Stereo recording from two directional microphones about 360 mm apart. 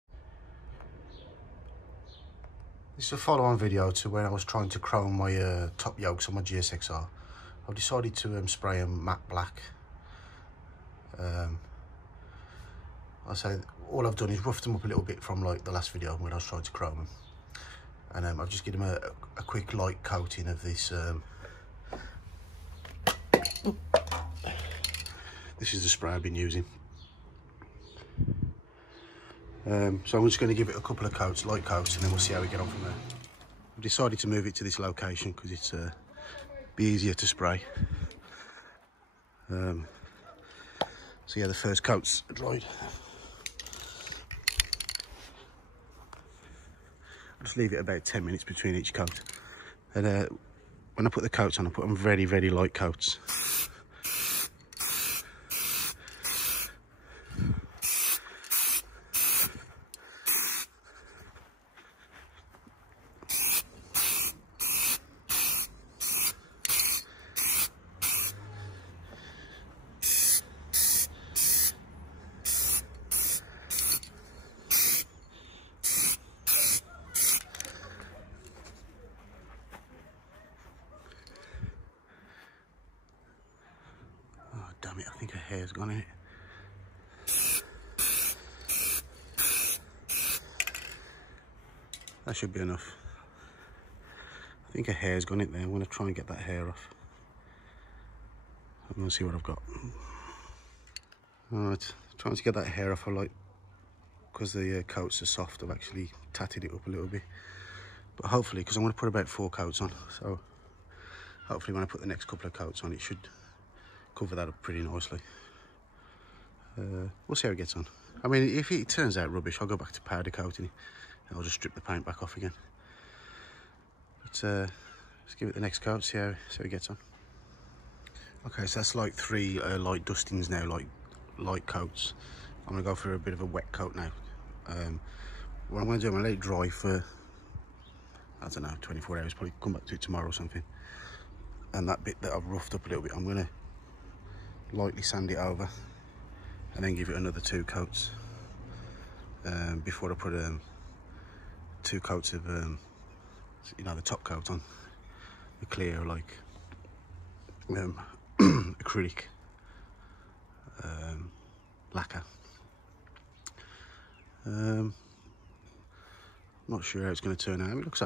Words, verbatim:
This is a follow-on video to when I was trying to chrome my uh, top yokes on my G S X R. I've decided to um, spray them matte black. Um, I say all I've done is roughed them up a little bit from like the last video when I was trying to chrome them, and um, I've just given them a, a quick light coating of this. Um, this is the spray I've been using. Um, so I'm just going to give it a couple of coats, light coats, and then we'll see how we get on from there. I've decided to move it to this location because it's uh, be easier to spray. Um, so yeah, the first coat's dried. I'll just leave it about ten minutes between each coat. And uh, when I put the coats on, I put them very, very light coats. Damn it, I think her hair's gone in it. That should be enough. I think her hair's gone in there. I'm going to try and get that hair off. I'm going to see what I've got. Alright, trying to get that hair off. I like, because the uh, coats are soft, I've actually tatted it up a little bit. But hopefully, because I'm going to put about four coats on, so hopefully when I put the next couple of coats on, it should cover that up pretty nicely. Uh, we'll see how it gets on. I mean, if it turns out rubbish, I'll go back to powder coating it and I'll just strip the paint back off again. But uh, let's give it the next coat, see how, see how it gets on. Okay, so that's like three uh, light dustings now, like light coats. I'm gonna go for a bit of a wet coat now. Um, what I'm gonna do, I'm gonna let it dry for, I don't know, twenty-four hours, probably come back to it tomorrow or something. And that bit that I've roughed up a little bit, I'm gonna lightly sand it over and then give it another two coats um, before I put um, two coats of um, you know, the top coat on, the clear like um, acrylic um, lacquer. um, not sure how it's going to turn out. It looks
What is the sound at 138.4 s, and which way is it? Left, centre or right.
Speech, centre.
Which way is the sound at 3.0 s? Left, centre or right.
Centre.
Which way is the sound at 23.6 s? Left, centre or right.
Centre.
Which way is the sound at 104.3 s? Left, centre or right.
Centre.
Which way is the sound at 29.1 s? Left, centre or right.
Centre.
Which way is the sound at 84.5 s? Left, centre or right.
Centre.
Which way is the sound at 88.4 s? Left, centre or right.
Centre.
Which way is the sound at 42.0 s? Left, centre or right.
Centre.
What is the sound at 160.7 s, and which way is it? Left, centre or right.
Speech, centre.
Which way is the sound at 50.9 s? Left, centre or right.
Centre.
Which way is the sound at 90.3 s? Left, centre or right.
Centre.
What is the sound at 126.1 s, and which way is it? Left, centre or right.
Speech, centre.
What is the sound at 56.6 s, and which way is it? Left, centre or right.
Owl, centre.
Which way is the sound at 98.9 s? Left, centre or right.
Centre.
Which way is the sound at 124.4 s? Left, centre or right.
Centre.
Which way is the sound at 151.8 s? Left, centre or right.
Centre.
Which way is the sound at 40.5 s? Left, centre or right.
Centre.